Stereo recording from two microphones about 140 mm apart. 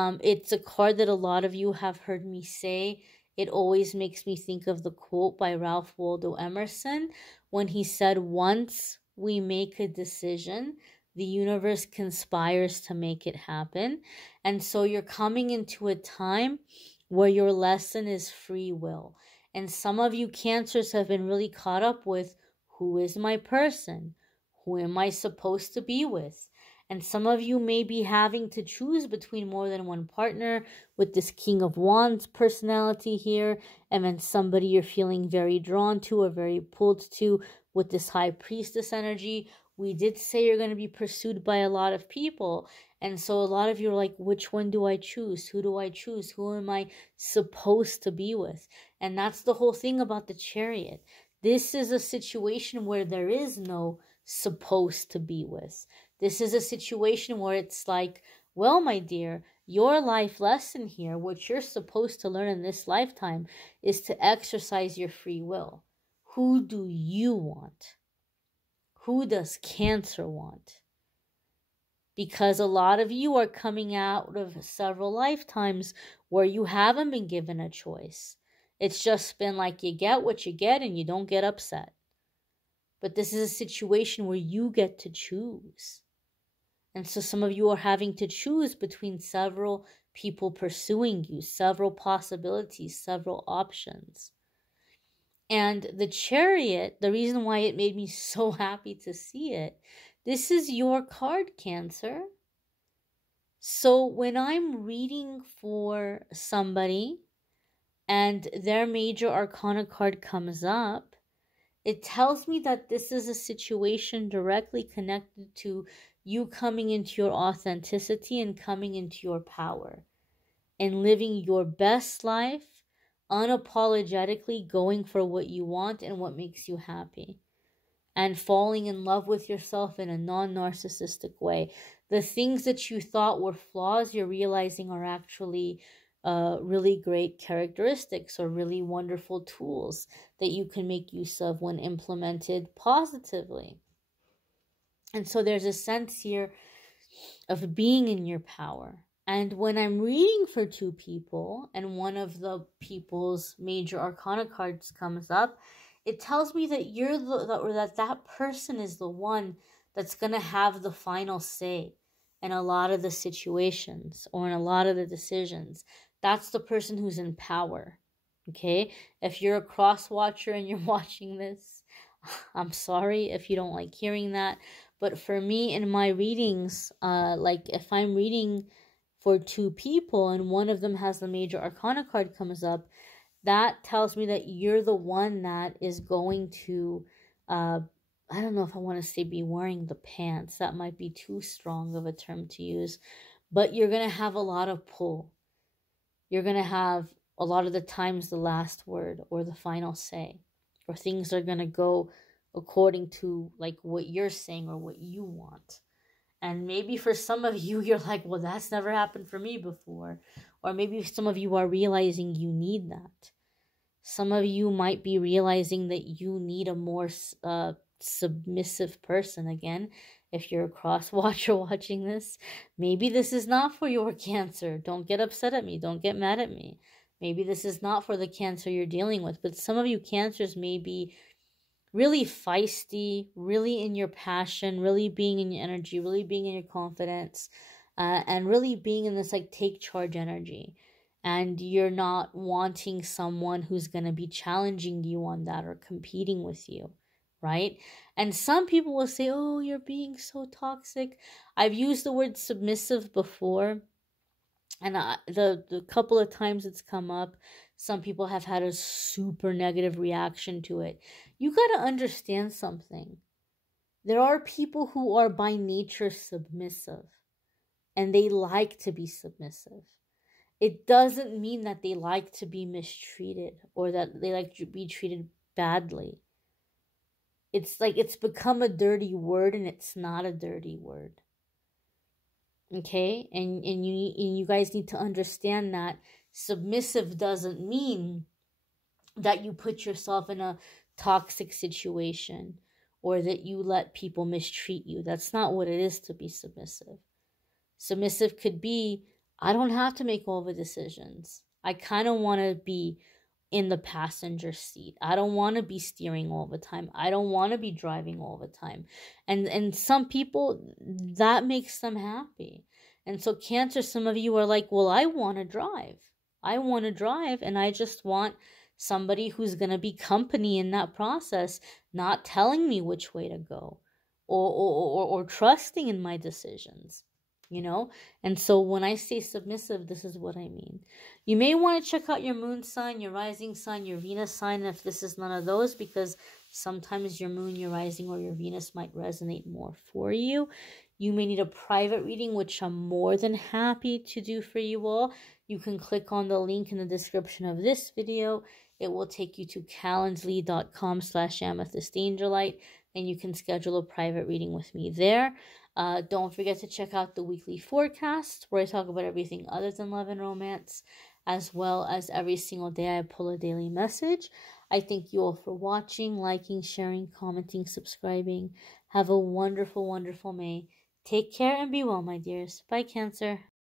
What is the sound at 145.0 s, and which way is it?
Speech, 20° right (ahead or behind).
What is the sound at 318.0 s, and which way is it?
Speech, 5° right (ahead or behind).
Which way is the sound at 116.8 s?
Centre (ahead or behind).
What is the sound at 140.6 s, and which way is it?
Speech, 35° right (ahead or behind).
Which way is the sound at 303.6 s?
10° right (ahead or behind).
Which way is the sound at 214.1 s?
5° left (ahead or behind).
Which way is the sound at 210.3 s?
Centre (ahead or behind).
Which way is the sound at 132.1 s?
10° right (ahead or behind).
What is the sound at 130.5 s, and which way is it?
Speech, 20° right (ahead or behind).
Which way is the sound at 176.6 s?
30° left (ahead or behind).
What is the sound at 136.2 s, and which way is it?
Speech, 5° right (ahead or behind).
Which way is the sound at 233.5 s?
Centre (ahead or behind).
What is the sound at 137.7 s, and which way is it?
Speech, 5° right (ahead or behind).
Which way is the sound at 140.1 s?
25° right (ahead or behind).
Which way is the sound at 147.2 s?
Centre (ahead or behind).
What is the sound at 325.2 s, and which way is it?
Speech, 15° right (ahead or behind).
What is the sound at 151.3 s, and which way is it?
Speech, 15° left (ahead or behind).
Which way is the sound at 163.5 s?
5° left (ahead or behind).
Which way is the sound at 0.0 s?
Centre (ahead or behind).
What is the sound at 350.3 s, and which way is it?
Speech, centre (ahead or behind).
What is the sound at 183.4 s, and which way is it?
Speech, 10° left (ahead or behind).